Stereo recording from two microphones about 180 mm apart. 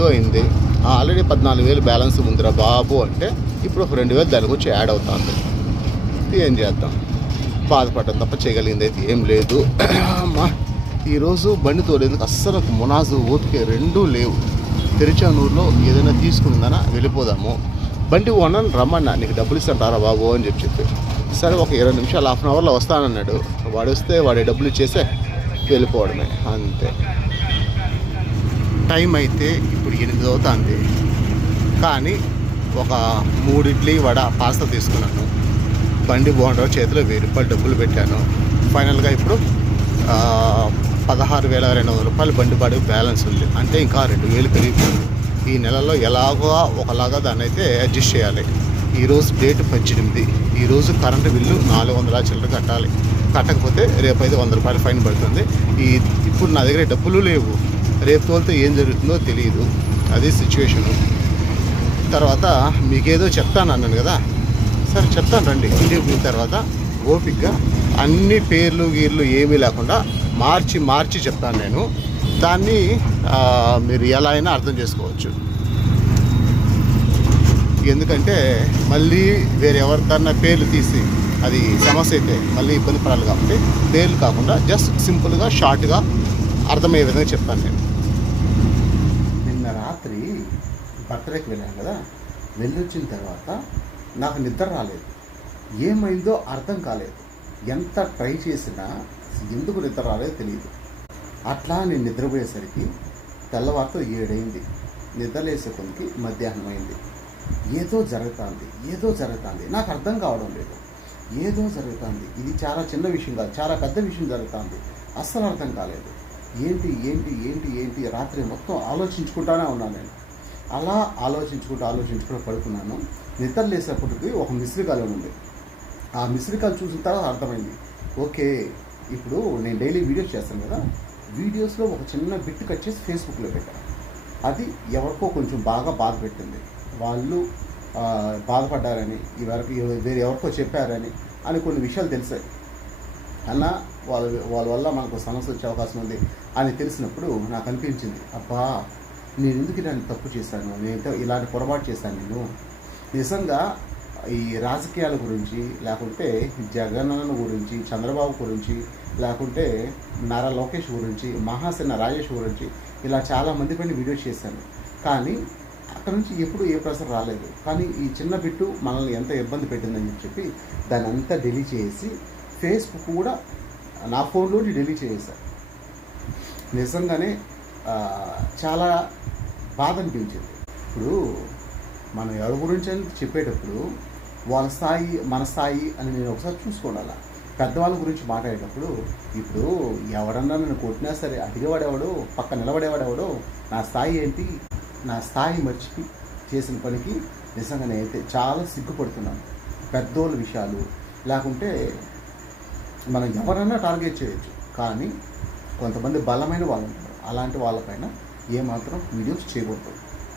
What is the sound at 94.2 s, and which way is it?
Speech, 15° left (ahead or behind).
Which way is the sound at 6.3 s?
10° left (ahead or behind).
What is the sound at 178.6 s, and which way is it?
Speech, 15° left (ahead or behind).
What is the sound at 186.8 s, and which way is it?
Speech, 5° left (ahead or behind).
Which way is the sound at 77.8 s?
5° left (ahead or behind).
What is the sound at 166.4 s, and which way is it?
Speech, 15° left (ahead or behind).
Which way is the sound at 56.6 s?
Centre (ahead or behind).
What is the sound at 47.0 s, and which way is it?
Speech, 5° right (ahead or behind).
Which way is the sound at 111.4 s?
20° left (ahead or behind).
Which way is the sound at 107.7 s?
20° left (ahead or behind).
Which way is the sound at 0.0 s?
Centre (ahead or behind).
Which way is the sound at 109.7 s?
15° left (ahead or behind).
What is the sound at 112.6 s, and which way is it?
Speech, 15° left (ahead or behind).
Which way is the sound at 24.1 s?
Centre (ahead or behind).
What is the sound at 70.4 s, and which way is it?
Speech, 10° left (ahead or behind).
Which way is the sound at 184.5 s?
15° left (ahead or behind).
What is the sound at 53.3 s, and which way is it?
Speech, centre (ahead or behind).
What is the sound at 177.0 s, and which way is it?
Speech, 15° left (ahead or behind).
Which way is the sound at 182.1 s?
10° left (ahead or behind).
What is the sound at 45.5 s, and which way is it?
Speech, centre (ahead or behind).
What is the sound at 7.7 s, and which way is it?
Speech, centre (ahead or behind).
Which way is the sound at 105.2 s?
15° left (ahead or behind).